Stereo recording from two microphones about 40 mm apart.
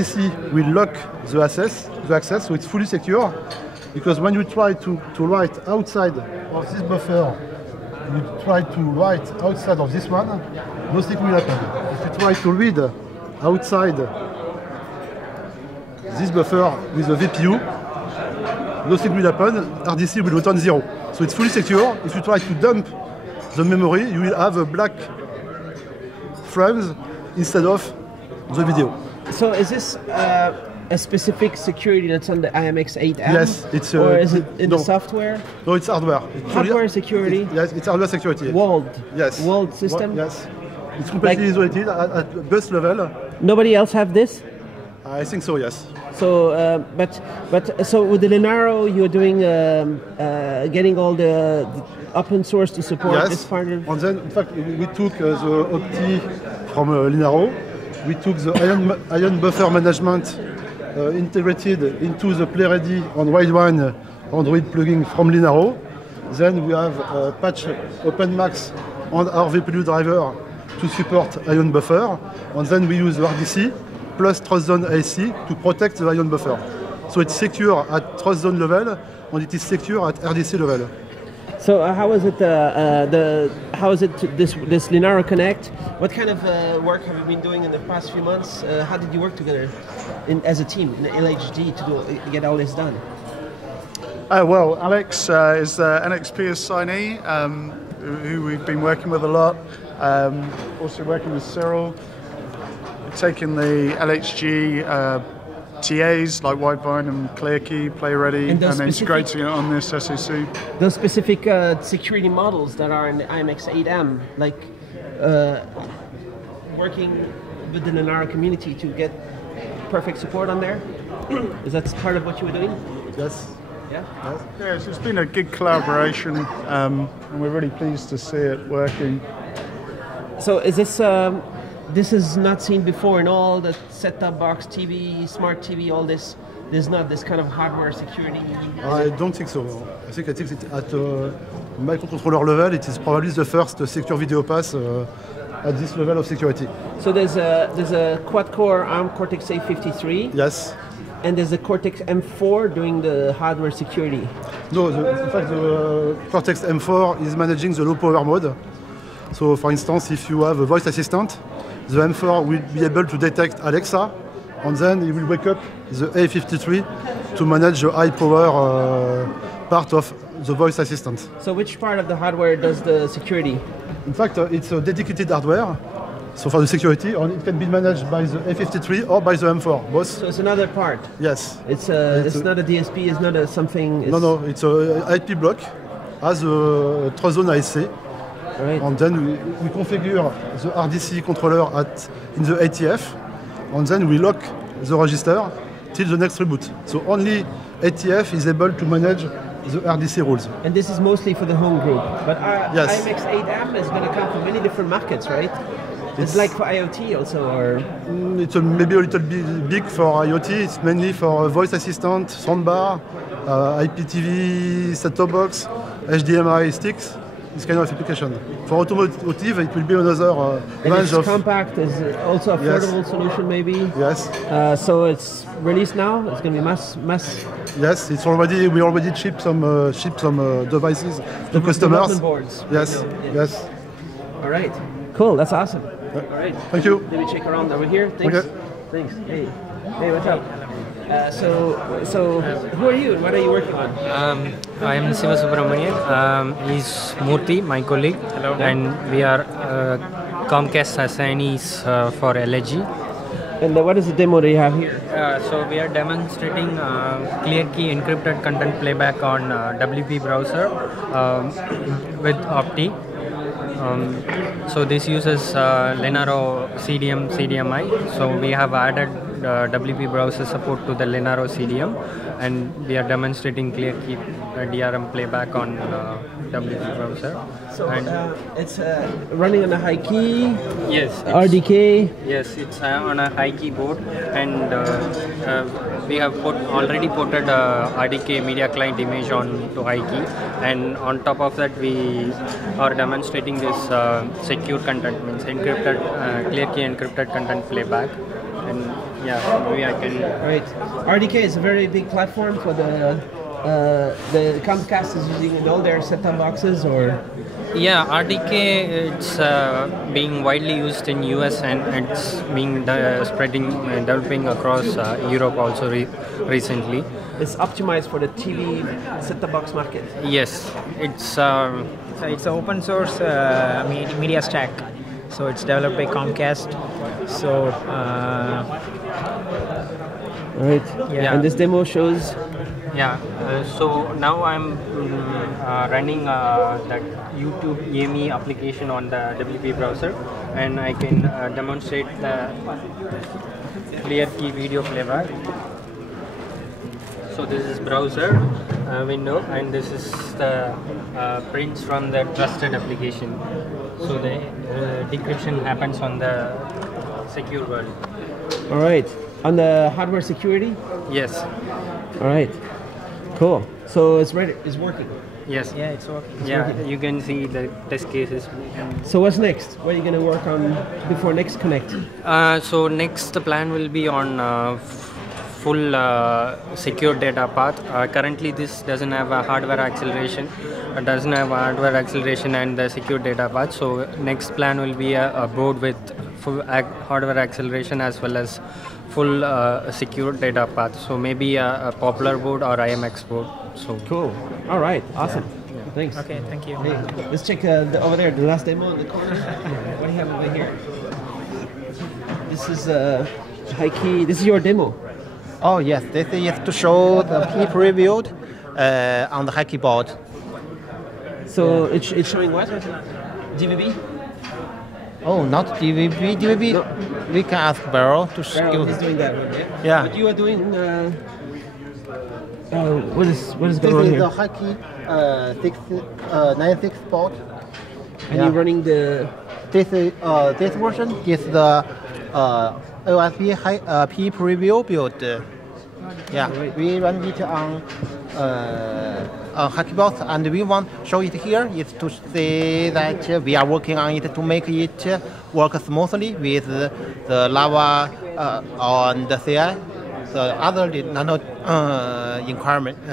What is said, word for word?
C will lock the access, the access, so it's fully secure. Because when you try to, to write outside of this buffer, you try to write outside of this one, nothing will happen. If you try to read outside this buffer with a V P U, nothing will happen, R D C will return zero. So it's fully secure. If you try to dump the memory, you will have a black frames instead of the video. So is this uh, a specific security that's on the I M X eight M? Yes, it's uh, or is it in no. the software? No, it's hardware. It's hardware security. It, yes, it's hardware security. Walled. Yes. Walled system. Well, yes. It's completely like, isolated at, at bus level. Nobody else have this? I think so. Yes. So, uh, but but so with the Linaro, you're doing um, uh, getting all the, the open source to support yes. this part of. And then, in fact, we took uh, the Opti from uh, Linaro. We took the ion, ion buffer management uh, integrated into the PlayReady Android one Android plugin from Linaro. Then we have uh, patch OpenMax on our V P U driver to support ion buffer. And then we use R D C plus Trust Zone A C to protect the ion buffer. So it's secure at Trust Zone level and it is secure at R D C level. So uh, how is it? Uh, uh, the how is it this this Linaro Connect? What kind of uh, work have you been doing in the past few months? Uh, how did you work together in, as a team in L H D to do, get all this done? Uh, well, Alex uh, is the N X P assignee, um, who we've been working with a lot. Um, also working with Cyril, taking the L H G uh, T As like Widevine and ClearKey, PlayReady, and, and integrating it on this S O C. Those specific uh, security models that are in the I M X eight M, like uh, working with the Linaro community to get perfect support on there? Is that part of what you were doing? Yes. Yeah? Yes. Yes, it's been a good collaboration, um, and we're really pleased to see it working. So is this... Um, This is not seen before in all the set-top box, T V, smart T V, all this. There's not this kind of hardware security. I don't think so. I think I think it, at uh, microcontroller level, it is probably the first secure video pass uh, at this level of security. So there's a there's a quad-core ARM Cortex A fifty-three. Yes. And there's a Cortex M four doing the hardware security. No, the, in fact, the uh, Cortex M four is managing the low power mode. So, for instance, if you have a voice assistant, the M four will be able to detect Alexa, and then it will wake up the A fifty-three to manage the high power uh, part of the voice assistant. So which part of the hardware does the security? In fact, uh, it's a dedicated hardware, so for the security, and it can be managed by the A fifty-three or by the M four, both. So it's another part? Yes. It's, a, it's, it's a, not a D S P, it's not a something... It's no, no, it's a I P block, has a Trust Zone A C. Right. And then we, we configure the R D C controller at in the A T F, and then we lock the register till the next reboot. So only A T F is able to manage the R D C rules. And this is mostly for the home group. But our yes. I M X eight M is going to come from many different markets, right? It's, it's like for IoT also, or it's a, maybe a little bit big for IoT. It's mainly for voice assistant, soundbar, uh, I P T V, set-top box, H D M I sticks. This kind of application. For automotive, it will be another uh, range of... compact, is also affordable yes. solution maybe? Yes. Uh, so it's released now? It's going to be mass... mass yes, it's already, we already shipped some, uh, shipped some uh, devices to customers. Boards. Yes, you know, yes. yes. All right. Cool. That's awesome. All right. Thank you. Let me check around over here. Thanks. Okay. Thanks. Hey. Hey, what's up? Uh, so, so who are you? What are you working on? Um, I am Siva Subramanian. Um, he's Murthy, my colleague. Hello. And we are uh, Comcast assignees uh, for L H G. And the, what is the demo that you have here? Uh, so we are demonstrating uh, ClearKey encrypted content playback on uh, W P browser um, with Opti. Um, so this uses uh, Linaro C D M C D M I. So we have added uh, W P browser support to the Linaro C D M, and we are demonstrating ClearKey uh, D R M playback on uh, W P browser. So and uh, it's uh, running on a high key. Yes. R D K. Yes, it's uh, on a high key board, and uh, uh, we have put, already ported uh, R D K media client image on to high key, and on top of that we are demonstrating this uh, secure content, means encrypted uh, ClearKey encrypted content playback. And yeah, maybe I can. Right. R D K is a very big platform for the. Uh, the Comcast is using in all their set-top boxes, or? Yeah, R D K, it's uh, being widely used in U S and it's being uh, spreading, uh, developing across uh, Europe also re recently. It's optimized for the T V set-top box market. Yes, it's um, so it's an open source uh, media stack. So it's developed by Comcast. So. Uh, right. Yeah. And this demo shows. Yeah, uh, so now I'm um, uh, running uh, that YouTube E M E application on the W P browser, and I can uh, demonstrate the ClearKey video playback. So this is browser uh, window, and this is the uh, prints from the trusted application. So the uh, decryption happens on the secure world. All right, on the hardware security? Yes. All right. Cool. So it's ready. It's working. Yes. Yeah, it's working. It's yeah, working. You can see the test cases. So what's next? What are you going to work on before next Connect? Uh, so next the plan will be on uh, full uh, secure data path. Uh, currently, this doesn't have a hardware acceleration. It doesn't have a hardware acceleration and the secure data path. So next plan will be a, a board with full ac hardware acceleration as well as full uh, secure data path. So maybe a, a popular board or I M X board. So cool. All right. Awesome. Yeah. Yeah. Thanks. Okay. Thank you. Hey, let's check uh, the, over there, the last demo in the corner. What do you have over here? This is uh, high key. This is your demo. Oh yes. This is to show the key previewed uh, on the high key board. So yeah. it's it's showing what? D V B. Oh, not D V B. D V B, no. We can ask Beryl to Beryl is doing that one, yeah? Yeah. But you are doing, uh, uh, what is, what is going on here? This is the high key uh, six, uh, nine six port. And yeah. You're running the... This is, uh, this version is the uh, O S P high, uh, P preview build. Yeah, right. We run it on uh, on HackyBox, and we want to show it here is to say that uh, we are working on it to make it uh, work smoothly with uh, the Lava uh, on the C I. The other did not uh, requirement. Uh,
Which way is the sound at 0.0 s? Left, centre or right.
Centre.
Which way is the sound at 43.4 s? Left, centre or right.
Centre.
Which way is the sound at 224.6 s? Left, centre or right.
Left.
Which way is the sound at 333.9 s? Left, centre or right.
Centre.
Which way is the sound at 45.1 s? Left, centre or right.
Centre.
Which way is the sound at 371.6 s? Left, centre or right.
Centre.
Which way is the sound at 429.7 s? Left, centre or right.
Centre.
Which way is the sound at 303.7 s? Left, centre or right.
Centre.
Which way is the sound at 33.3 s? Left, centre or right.
Right.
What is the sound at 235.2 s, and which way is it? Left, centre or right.
A man's voice, centre.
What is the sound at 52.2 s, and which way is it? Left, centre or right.
Speech, centre.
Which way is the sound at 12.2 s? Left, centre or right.
Centre.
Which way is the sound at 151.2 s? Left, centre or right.
Centre.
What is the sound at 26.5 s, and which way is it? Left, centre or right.
A man's voice, centre.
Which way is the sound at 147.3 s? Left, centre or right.
Centre.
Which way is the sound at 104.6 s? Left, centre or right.
Left.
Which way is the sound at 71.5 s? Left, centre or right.
Centre.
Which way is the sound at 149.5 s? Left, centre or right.
Left.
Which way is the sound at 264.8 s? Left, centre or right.
Left.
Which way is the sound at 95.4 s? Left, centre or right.
Right.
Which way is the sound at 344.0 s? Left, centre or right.
Centre.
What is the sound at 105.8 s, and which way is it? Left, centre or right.
A man's voice, centre.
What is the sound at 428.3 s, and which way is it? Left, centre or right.
Speech, centre.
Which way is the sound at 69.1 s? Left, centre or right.
Centre.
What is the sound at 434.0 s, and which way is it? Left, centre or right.
A man's voice, right.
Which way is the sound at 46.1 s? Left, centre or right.
Centre.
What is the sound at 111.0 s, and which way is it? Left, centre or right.
Speech, left.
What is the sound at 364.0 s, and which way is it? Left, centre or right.
Speech, centre.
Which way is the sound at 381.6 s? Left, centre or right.
Centre.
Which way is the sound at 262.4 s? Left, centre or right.
Left.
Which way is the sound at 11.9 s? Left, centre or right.
Centre.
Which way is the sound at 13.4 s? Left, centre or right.
Right.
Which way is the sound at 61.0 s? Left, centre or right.
Centre.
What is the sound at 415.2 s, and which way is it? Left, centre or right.
Speech, centre.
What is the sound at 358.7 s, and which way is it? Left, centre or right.
Speech, centre.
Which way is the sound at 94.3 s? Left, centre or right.
Centre.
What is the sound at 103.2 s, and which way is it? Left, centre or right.
Speech, centre.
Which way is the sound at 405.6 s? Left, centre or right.
Centre.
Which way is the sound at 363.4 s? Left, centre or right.
Centre.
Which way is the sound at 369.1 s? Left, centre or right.
Left.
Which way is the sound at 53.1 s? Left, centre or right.
Centre.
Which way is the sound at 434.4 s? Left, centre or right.
Centre.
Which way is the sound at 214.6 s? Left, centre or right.
Centre.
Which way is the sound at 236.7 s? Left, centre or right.
Centre.